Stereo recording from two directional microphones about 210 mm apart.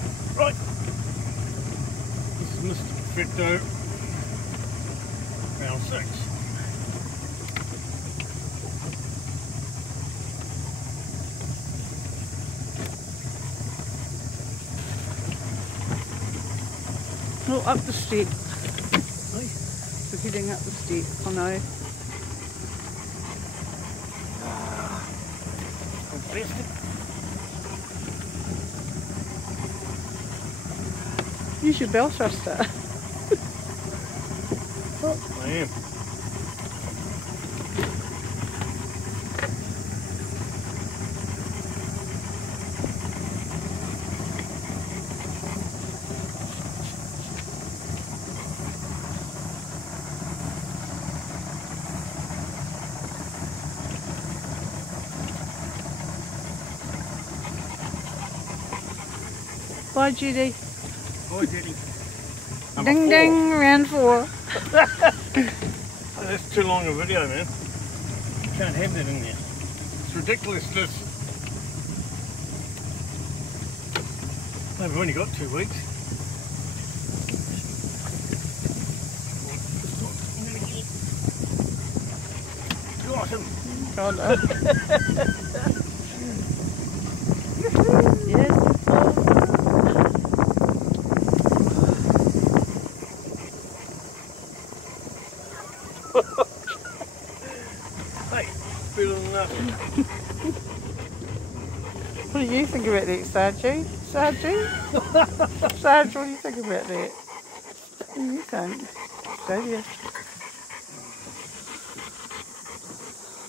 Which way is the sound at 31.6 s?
10° right (ahead or behind).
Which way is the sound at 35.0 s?
20° right (ahead or behind).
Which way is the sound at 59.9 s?
5° right (ahead or behind).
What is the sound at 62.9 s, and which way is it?
Speech, 5° right (ahead or behind).